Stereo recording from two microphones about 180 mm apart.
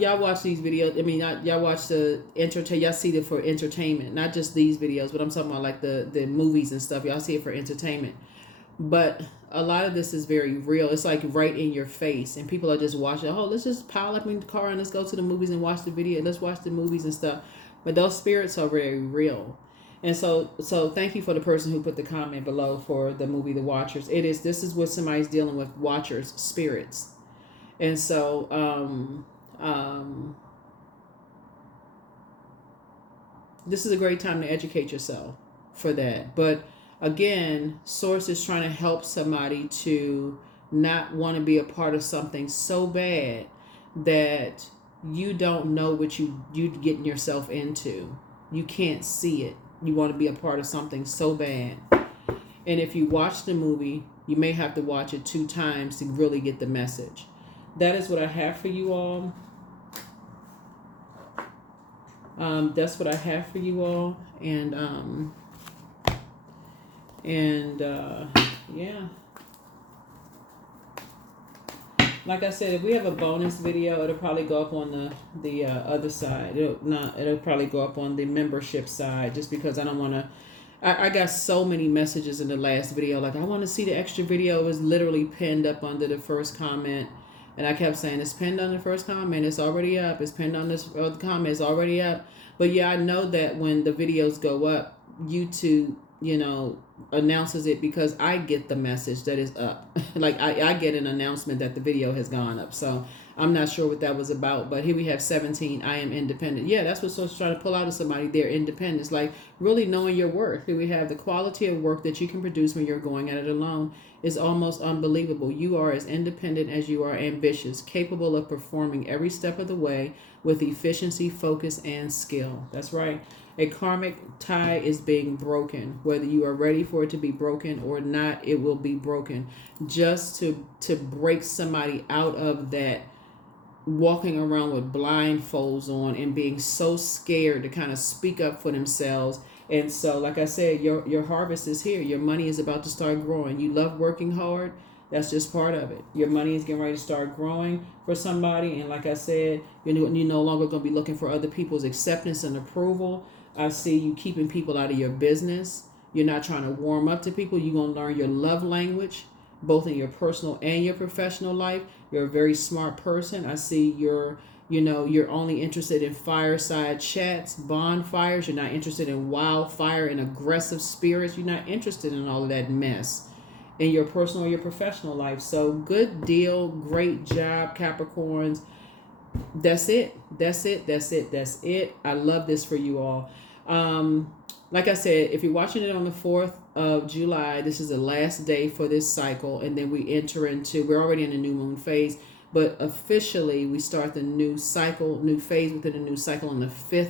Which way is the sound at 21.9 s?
40° left (ahead or behind).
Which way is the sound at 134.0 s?
45° left (ahead or behind).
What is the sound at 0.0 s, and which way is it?
Speech, 45° left (ahead or behind).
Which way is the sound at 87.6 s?
45° left (ahead or behind).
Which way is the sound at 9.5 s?
45° left (ahead or behind).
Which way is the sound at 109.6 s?
40° left (ahead or behind).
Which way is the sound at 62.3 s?
40° left (ahead or behind).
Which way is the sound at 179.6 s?
45° left (ahead or behind).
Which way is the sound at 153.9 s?
40° left (ahead or behind).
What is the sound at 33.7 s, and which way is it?
Speech, 45° left (ahead or behind).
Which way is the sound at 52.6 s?
40° left (ahead or behind).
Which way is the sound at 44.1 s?
45° left (ahead or behind).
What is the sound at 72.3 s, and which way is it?
A woman's voice, 40° left (ahead or behind).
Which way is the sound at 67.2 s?
45° left (ahead or behind).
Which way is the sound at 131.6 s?
45° left (ahead or behind).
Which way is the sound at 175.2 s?
40° left (ahead or behind).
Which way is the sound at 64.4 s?
50° left (ahead or behind).